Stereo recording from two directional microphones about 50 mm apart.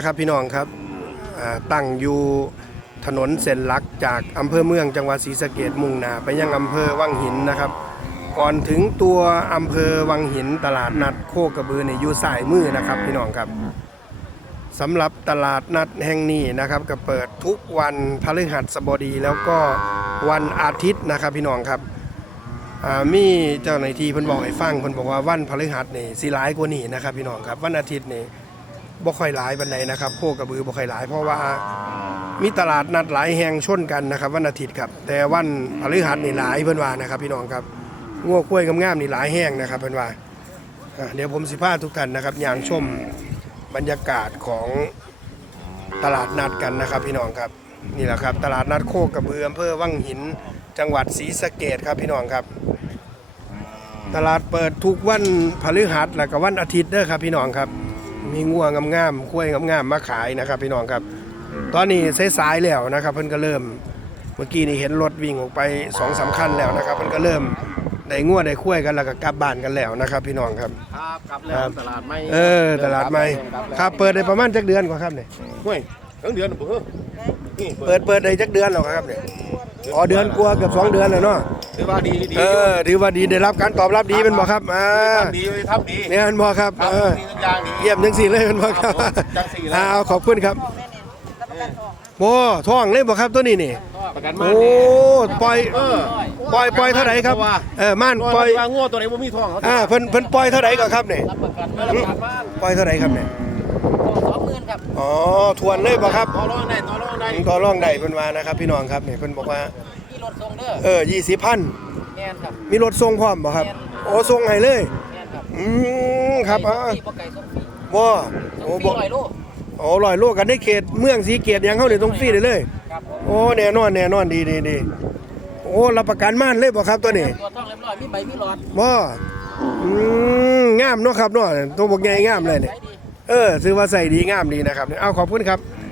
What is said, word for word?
ครับพี่น้องครับตั้งอยู่ถนนเส้นหลักจากอำเภอเมืองจังหวัดศรีสะเกษมุ่งหน้าไปยังอำเภอวังหินนะครับก่อนถึงตัวอำเภอวังหินตลาดนัดโคกระบือในอยู่ซ้ายมือนะครับพี่น้องครับสำหรับตลาดนัดแห่งนี้นะครับก็เปิดทุกวันพฤหัสบดีแล้วก็วันอาทิตย์นะครับพี่น้องครับมีเจ้าหน้าที่เพิ่นบอกให้ฟังเพิ่นบอกว่าวันพฤหัสนี่สิหลายกว่านี้นะครับพี่น้องครับวันอาทิตย์นี่บ่ค่อยหลายปานใดนะครับโคกระบือบ่ค่อยหลายเพราะว่ามีตลาดนัดหลายแห่งชนกันนะครับวันอาทิตย์ครับแต่วันพฤหัสนี่หลายเพิ่นว่านะครับพี่น้องครับงัวกล้วยงามๆนี่หลายแห่งนะครับเพิ่นว่าเดี๋ยวผมสิพาทุกท่านนะครับย่างชมบรรยากาศของตลาดนัดกันนะครับพี่น้องครับนี่แหละครับตลาดนัดโคกระบืออำเภอวังหินจังหวัดศรีสะเกษครับพี่น้องครับตลาดเปิดทุกวันพฤหัสและก็วันอาทิตย์เด้อครับพี่น้องครับมีงัวงามๆกล้วยงามๆมาขายนะครับพี่น้องครับตอนนี้สายๆแล้วนะครับเพิ่นก็เริ่มเมื่อกี้นี่เห็นรถวิ่งออกไป สองสาม คันแล้วนะครับเพิ่นก็เริ่มได้งัวได้กล้วยกันแล้วก็กลับบ้านกันแล้วนะครับพี่น้องครับครับกลับแล้วตลาดใหม่เออตลาดใหม่ครับเปิดได้ประมาณจักเดือนกว่าครับเนี่ยห้วยตั้งเดือนบ่เฮ้อเปิดเปิดได้จักเดือนแล้วครับเนี่ยอ๋อเดือนกว่าเกือบสองเดือนแล้วเนาะถือว่าดีดีเออถือว่าดีได้รับการตอบรับดีเป็นบ่ครับอ่าดีทำดีเนี่ยเป็นบ่ครับเออเยี่ยมจังสี่เลยเป็นบ่ครับจังสี่เลยอ้าวขอบคุณครับโอ้ท้องเลยบ่ครับตัวนี้นี่โอ้ปล่อยปล่อยปล่อยเท่าไหร่ครับเออม่านปล่อยงัวตัวไหนบ่มีท้องอ่าเพิ่นเพิ่นปล่อยเท่าไหร่ก็ครับเนี่ยปล่อยเท่าไหร่ครับเนี่ยสองหมื่นครับอ๋อทวนเลยบ่ครับต่อรองได้ต่อรองได้ต่อรองได้เพิ่นว่านะครับพี่น้องครับเนี่ยเพิ่นบอกว่ามีรถส่งเด้อเออยี่สิบพันแม่นครับมีรถส่งพร้อมบ่ครับโอ้ส่งให้เลยแม่นครับอืมครับอ่าบ่ไก่ส่งฟรีบ่โอ้บ่ร้อยโลโอ้ร้อยโลกันในเขตเมืองศรีเกษยังเฮานี่ต้องฟรีได้เลยครับโอ้แน่นอนแน่นอนดีๆโอ้รับประกันม่านเลยบ่ครับตัวนี้ตัวท้องเรียบร้อยมีใบมีหลอดบ่อืมงามเนาะครับเนาะตัวบักใหญ่งามเลยเนี่ยเออซื้อว่าใส่ดีงามดีนะครับเอาขอบคุณครับ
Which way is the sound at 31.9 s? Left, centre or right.
Right.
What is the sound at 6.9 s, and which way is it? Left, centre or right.
Speech, centre.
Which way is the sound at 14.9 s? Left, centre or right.
Right.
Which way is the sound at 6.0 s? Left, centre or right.
Right.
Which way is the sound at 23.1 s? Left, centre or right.
Right.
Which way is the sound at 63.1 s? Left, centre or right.
Centre.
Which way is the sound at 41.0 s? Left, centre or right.
Centre.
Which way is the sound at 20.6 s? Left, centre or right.
Centre.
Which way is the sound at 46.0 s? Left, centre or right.
Centre.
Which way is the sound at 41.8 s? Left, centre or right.
Centre.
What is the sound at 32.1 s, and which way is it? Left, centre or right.
Speech, centre.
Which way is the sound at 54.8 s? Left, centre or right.
Left.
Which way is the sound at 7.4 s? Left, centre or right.
Right.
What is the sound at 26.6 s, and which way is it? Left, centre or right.
Speech, centre.